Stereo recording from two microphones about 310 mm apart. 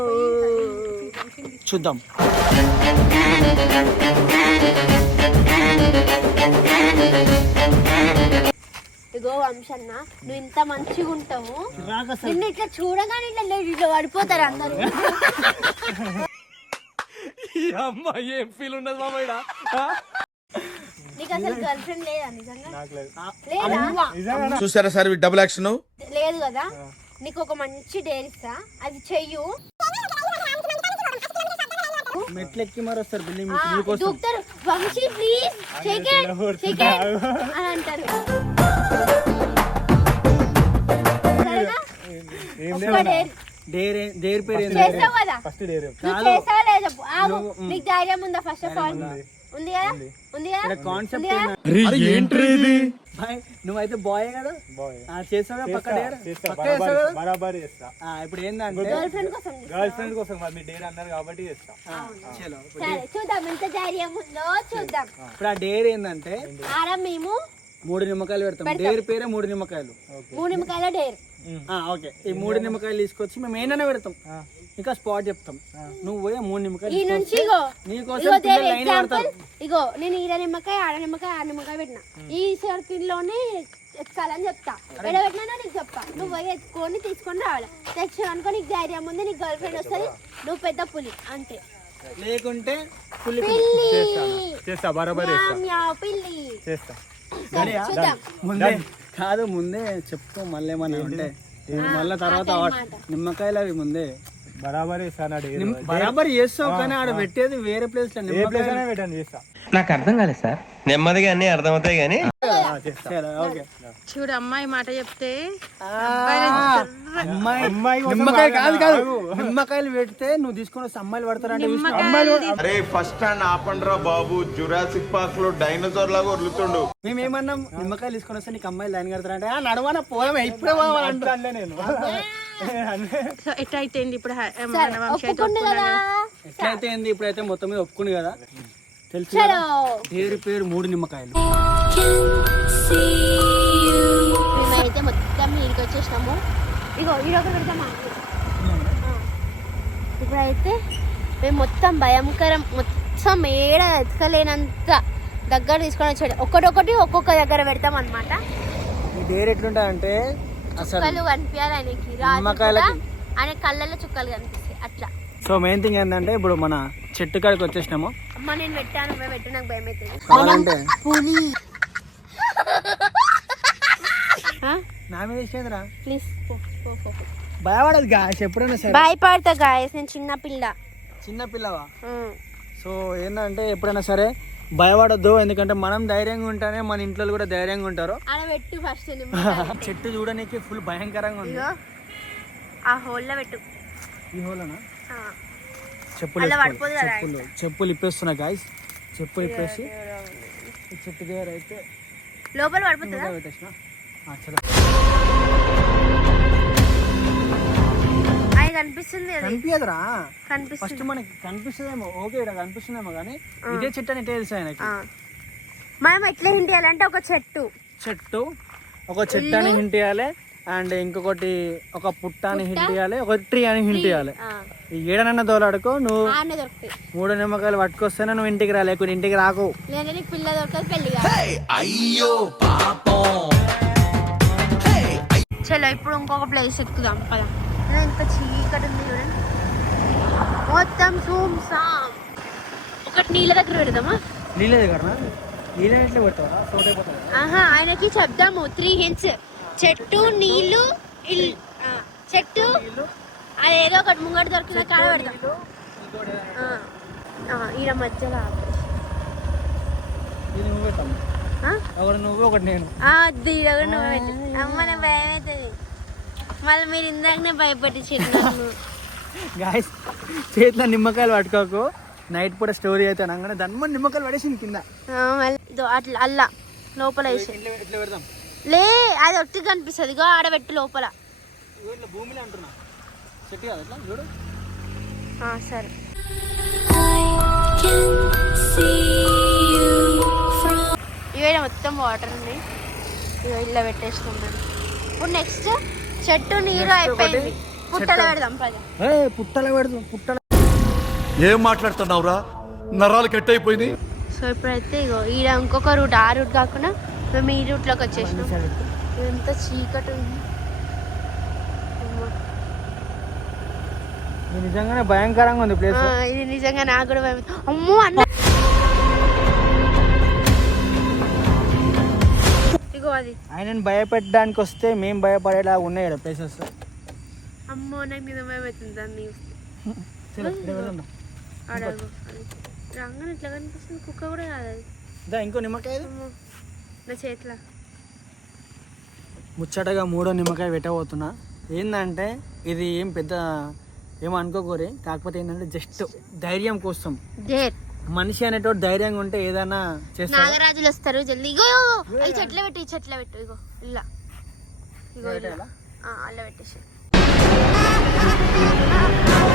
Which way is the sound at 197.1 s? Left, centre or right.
Left.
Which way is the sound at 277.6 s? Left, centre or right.
Right.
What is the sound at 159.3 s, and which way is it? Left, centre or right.
Speech, centre.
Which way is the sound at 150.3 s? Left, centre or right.
Centre.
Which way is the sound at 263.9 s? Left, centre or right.
Centre.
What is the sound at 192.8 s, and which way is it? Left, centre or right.
Speech, centre.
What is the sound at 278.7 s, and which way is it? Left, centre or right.
Speech, centre.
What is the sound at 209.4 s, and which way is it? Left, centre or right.
Speech, centre.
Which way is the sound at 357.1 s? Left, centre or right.
Centre.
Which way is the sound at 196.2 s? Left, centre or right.
Centre.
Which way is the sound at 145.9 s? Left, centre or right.
Centre.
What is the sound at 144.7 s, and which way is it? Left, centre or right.
Vehicle, centre.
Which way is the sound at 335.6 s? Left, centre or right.
Centre.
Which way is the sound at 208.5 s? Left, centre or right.
Centre.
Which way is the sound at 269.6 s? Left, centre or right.
Centre.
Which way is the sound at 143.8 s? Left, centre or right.
Centre.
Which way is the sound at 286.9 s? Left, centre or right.
Centre.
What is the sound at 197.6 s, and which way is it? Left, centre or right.
Speech, centre.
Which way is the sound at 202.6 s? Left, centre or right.
Centre.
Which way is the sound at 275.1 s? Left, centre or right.
Centre.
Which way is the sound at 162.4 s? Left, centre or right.
Centre.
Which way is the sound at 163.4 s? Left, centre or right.
Centre.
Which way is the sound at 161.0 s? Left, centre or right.
Centre.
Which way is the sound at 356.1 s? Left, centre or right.
Centre.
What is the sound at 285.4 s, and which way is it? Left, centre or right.
Speech, centre.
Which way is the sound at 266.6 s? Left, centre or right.
Centre.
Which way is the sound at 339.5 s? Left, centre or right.
Centre.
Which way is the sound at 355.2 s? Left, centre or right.
Centre.